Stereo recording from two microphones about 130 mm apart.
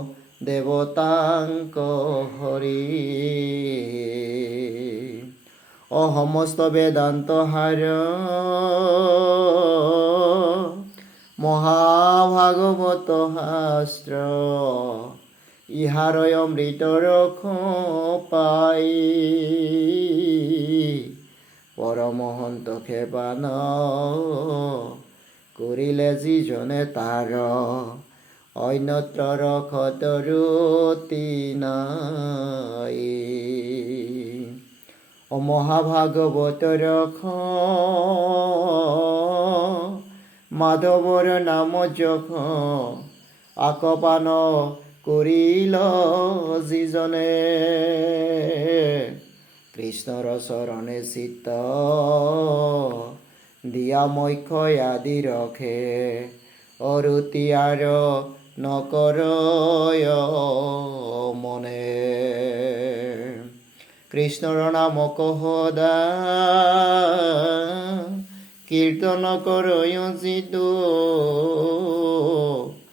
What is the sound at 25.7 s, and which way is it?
Mantra, 10° left (ahead or behind).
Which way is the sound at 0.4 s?
5° left (ahead or behind).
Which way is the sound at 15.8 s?
10° left (ahead or behind).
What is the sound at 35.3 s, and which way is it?
Mantra, 15° left (ahead or behind).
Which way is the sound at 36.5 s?
15° left (ahead or behind).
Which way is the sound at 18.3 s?
15° left (ahead or behind).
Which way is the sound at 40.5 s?
15° left (ahead or behind).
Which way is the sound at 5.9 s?
20° left (ahead or behind).